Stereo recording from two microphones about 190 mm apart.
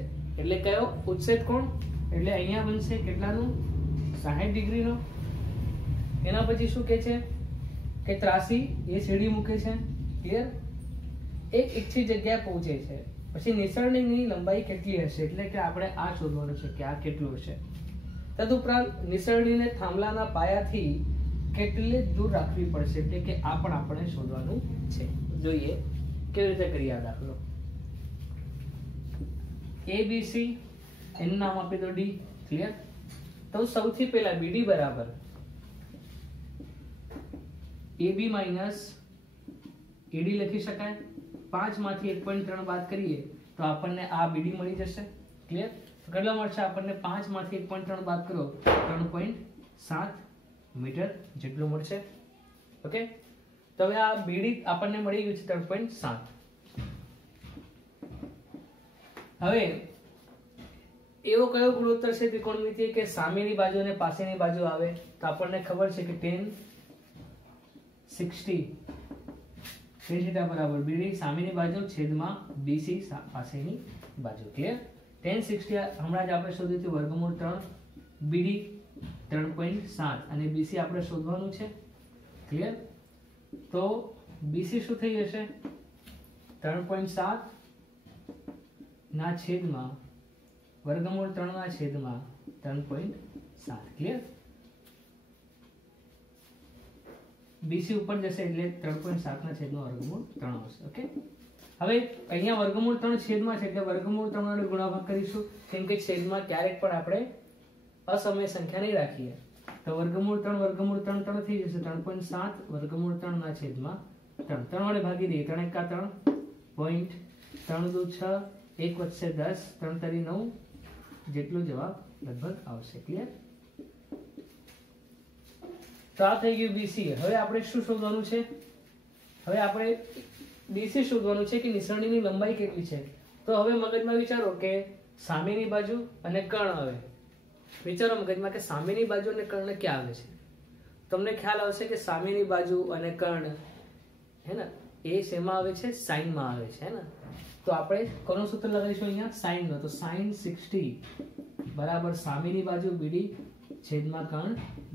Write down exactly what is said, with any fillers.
એટલે કયો ઉચ્છેદ કોણ એટલે અહીંયા બનશે કેટલાનું સાહીઠ ડિગ્રી નો એના પછી શું કહે છે કે ત્રાસી એ છેડી મૂકે છે ક્લિયર એક ઈચ્છિત જગ્યાએ પહોંચે છે પછી નિસરણીની લંબાઈ કેટલી હશે એટલે કે આપણે આ શોધવાનું છે કે આ કેટલું હશે તદુપરાંત નિસરણીને થાંભલાના પાયાથી કેટલી દૂર રાખવી પડશે એટલે કે આ પણ આપણે શોધવાનું છે જોઈએ કેવી રીતે કરીએ આ દાખલો A B C એનું નામ આપી દો D ક્લિયર તો સૌથી પહેલા B D બરાબર A B minus A D લખી શકાય પાંચ માંથી એક પોઈન્ટ ત્રણ બાદ કરીએ તો આપણને આ B D મળી જશે ક્લિયર તો કેટલા મળશે આપણને પાંચ માંથી એક પોઈન્ટ ત્રણ બાદ કરો ત્રણ પોઈન્ટ સાત મીટર જેટલું મળશે ઓકે તો હવે આ B D આપણને મળી ગયું છે ત્રણ પોઈન્ટ સાત હવે એવો કયો ગુણોત્તર છે ત્રિકોણમિતિય કે સામેની બાજુ અને પાસેની બાજુ આવે તો આપણને ખબર છે કે tan સાઠ tan θ બરાબર B D સામેની બાજુ છેદમાં B C પાસેની બાજુ ક્લિયર tan સાઠ હમણાં જ આપણે શોધ્યું હતું વર્ગમૂળ ત્રણ B D ત્રણ પોઈન્ટ સાત અને B C આપણે શોધવાનું છે ક્લિયર તો B C શું થઈ જશે ત્રણ પોઈન્ટ સાત ના છેદમાં વર્ગમૂળ ત્રણ ના છેદમાં ત્રણ પોઈન્ટ સાત ક્લિયર B C ઉપર જશે એટલે ત્રણ પોઈન્ટ સાત ના છેદમાં વર્ગમૂળ ત્રણ આવશે ઓકે હવે અહીંયા વર્ગમૂળ ત્રણ છેદમાં છે એટલે વર્ગમૂળ ત્રણ વડે ગુણાકાર કરીશું કેમ કે છેદમાં ક્યારેક પણ આપણે અસમય સંખ્યા નહીં રાખીએ તો વર્ગમૂળ ત્રણ વર્ગમૂળ ત્રણ ત્રણ થઈ જશે ત્રણ પોઈન્ટ સાત વર્ગમૂળ ત્રણ ના છેદમાં ત્રણ ત્રણ વડે ભાગી દઈએ ત્રણ એકા ત્રણ પોઈન્ટ ત્રણ દુ છ એક વધશે દસ ત્રણ તરી નવ જેટલો જવાબ લગભગ આવશે ક્લિયર તો આ થઈ ગયું B C હવે આપણે શું શોધવાનું છે હવે આપણે D C શોધવાનું છે કે નિસરણીની લંબાઈ કેટલી છે તો હવે મગજમાં વિચારો કે સામેની બાજુ અને કર્ણ આવે વિચારો મગજમાં કે સામેની બાજુ અને કર્ણ ક્યાં આવે છે તમને ખ્યાલ આવશે કે સામેની બાજુ અને કર્ણ હે ને એ શેમાં આવે છે સાઈન માં આવે છે હે ને તો આપણે કોનું સૂત્ર લગાવીશું અહીંયા સાઈન નો તો સાઈન સાઠ બરાબર સામેની બાજુ B D છેદમાં કર્ણ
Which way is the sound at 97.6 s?
5° left (ahead or behind).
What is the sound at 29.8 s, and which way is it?
Speech, 5° left (ahead or behind).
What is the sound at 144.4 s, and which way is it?
Speech, 10° left (ahead or behind).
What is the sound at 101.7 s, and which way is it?
Speech, 10° left (ahead or behind).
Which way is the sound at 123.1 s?
10° left (ahead or behind).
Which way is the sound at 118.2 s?
10° left (ahead or behind).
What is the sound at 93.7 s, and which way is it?
Speech, centre (ahead or behind).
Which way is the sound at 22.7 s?
10° left (ahead or behind).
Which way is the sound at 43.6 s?
Centre (ahead or behind).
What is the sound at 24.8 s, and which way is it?
Speech, 20° left (ahead or behind).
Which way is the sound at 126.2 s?
15° left (ahead or behind).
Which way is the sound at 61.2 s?
15° left (ahead or behind).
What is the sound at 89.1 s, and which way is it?
Speech, 5° left (ahead or behind).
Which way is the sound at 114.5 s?
10° left (ahead or behind).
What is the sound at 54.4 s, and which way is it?
Speech, 5° left (ahead or behind).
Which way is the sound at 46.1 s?
5° left (ahead or behind).